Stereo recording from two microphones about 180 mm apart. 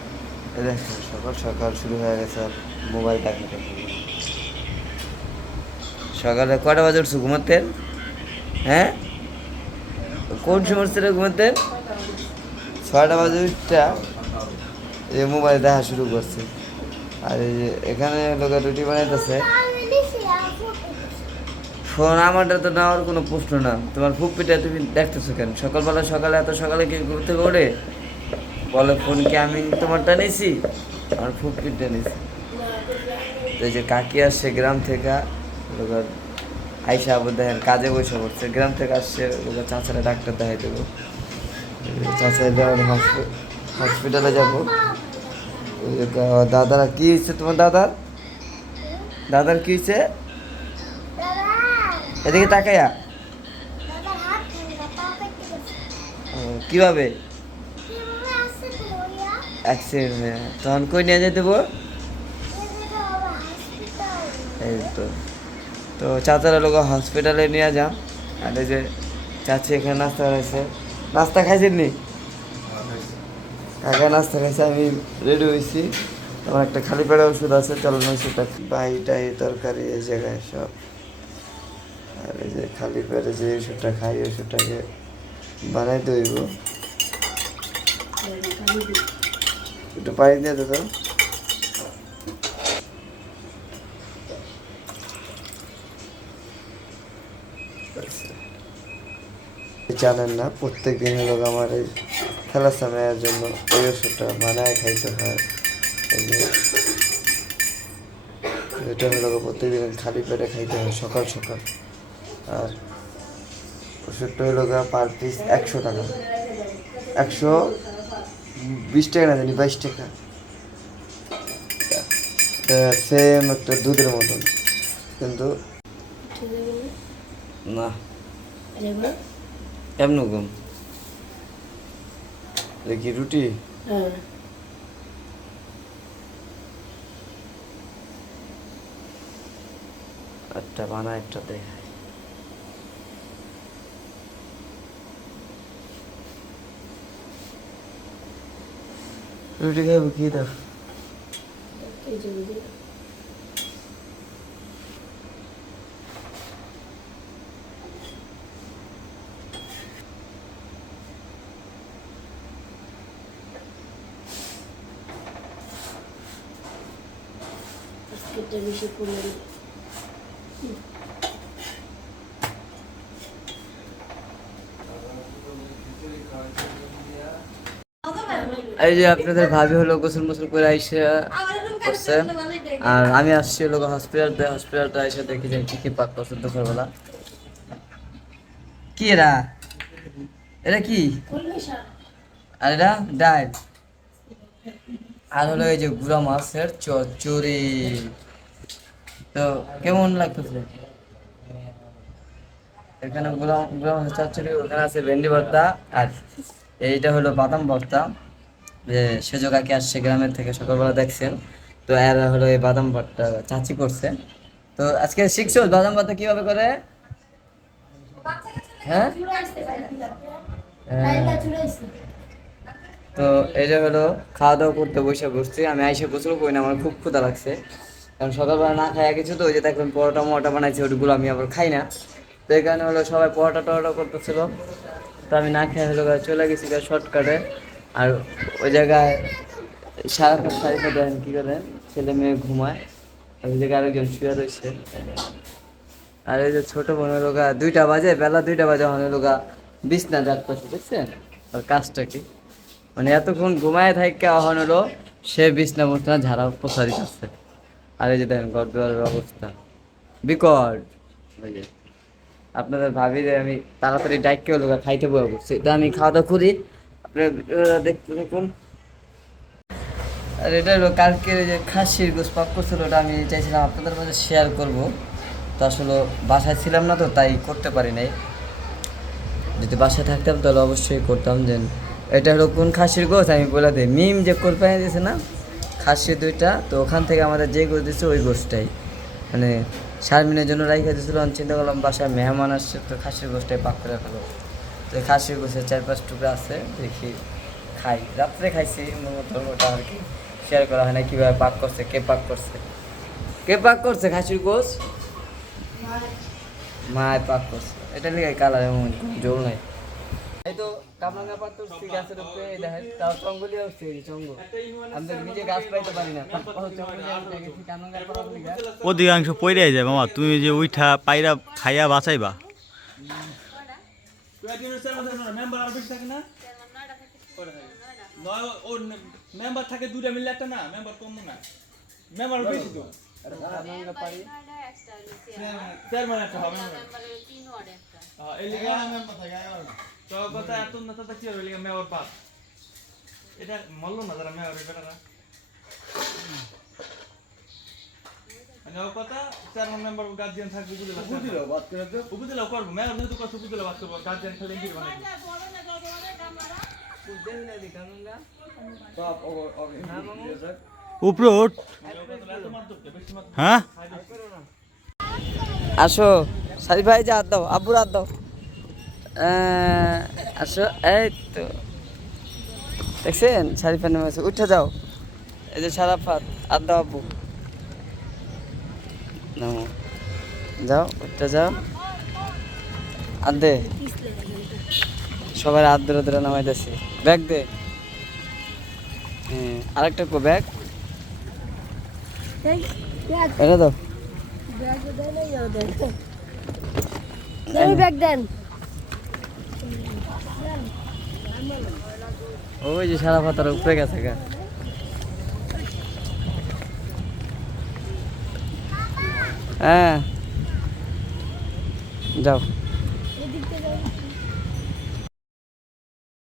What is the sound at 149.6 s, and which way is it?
Speech, 20° right (ahead or behind).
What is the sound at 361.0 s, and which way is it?
Speech, centre (ahead or behind).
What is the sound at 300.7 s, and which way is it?
Speech, 10° right (ahead or behind).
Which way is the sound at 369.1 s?
15° right (ahead or behind).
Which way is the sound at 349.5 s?
45° left (ahead or behind).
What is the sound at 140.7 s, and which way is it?
Speech, 5° right (ahead or behind).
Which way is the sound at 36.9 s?
10° right (ahead or behind).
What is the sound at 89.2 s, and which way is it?
Cutlery, 25° right (ahead or behind).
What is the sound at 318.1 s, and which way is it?
Speech, 5° right (ahead or behind).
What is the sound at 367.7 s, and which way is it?
Speech, 25° right (ahead or behind).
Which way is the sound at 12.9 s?
Centre (ahead or behind).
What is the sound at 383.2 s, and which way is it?
Speech, 15° right (ahead or behind).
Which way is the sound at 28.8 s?
10° right (ahead or behind).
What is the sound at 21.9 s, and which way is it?
Speech, 5° right (ahead or behind).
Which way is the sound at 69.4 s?
5° right (ahead or behind).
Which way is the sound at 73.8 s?
25° right (ahead or behind).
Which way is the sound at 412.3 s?
10° right (ahead or behind).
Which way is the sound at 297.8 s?
10° right (ahead or behind).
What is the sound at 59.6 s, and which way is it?
Speech, centre (ahead or behind).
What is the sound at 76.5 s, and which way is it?
Speech, 20° right (ahead or behind).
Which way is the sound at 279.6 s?
25° right (ahead or behind).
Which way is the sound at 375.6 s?
5° right (ahead or behind).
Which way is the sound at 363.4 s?
5° right (ahead or behind).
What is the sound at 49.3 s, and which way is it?
Speech, 10° right (ahead or behind).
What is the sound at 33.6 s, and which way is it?
A man's voice, 15° right (ahead or behind).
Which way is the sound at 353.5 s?
35° left (ahead or behind).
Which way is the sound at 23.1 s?
5° right (ahead or behind).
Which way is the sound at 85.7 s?
Centre (ahead or behind).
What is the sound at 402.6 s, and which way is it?
Speech, centre (ahead or behind).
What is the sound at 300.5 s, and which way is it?
Speech, 10° right (ahead or behind).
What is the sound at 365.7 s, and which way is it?
Speech, 5° right (ahead or behind).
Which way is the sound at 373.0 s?
10° right (ahead or behind).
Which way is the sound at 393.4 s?
25° left (ahead or behind).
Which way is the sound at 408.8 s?
15° right (ahead or behind).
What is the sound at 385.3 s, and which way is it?
Speech, centre (ahead or behind).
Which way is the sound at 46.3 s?
15° right (ahead or behind).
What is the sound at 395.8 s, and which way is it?
Speech, 35° right (ahead or behind).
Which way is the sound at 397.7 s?
10° right (ahead or behind).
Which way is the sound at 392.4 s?
60° right (ahead or behind).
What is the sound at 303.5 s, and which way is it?
Speech, 10° right (ahead or behind).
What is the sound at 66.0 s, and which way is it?
Speech, centre (ahead or behind).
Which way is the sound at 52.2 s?
10° right (ahead or behind).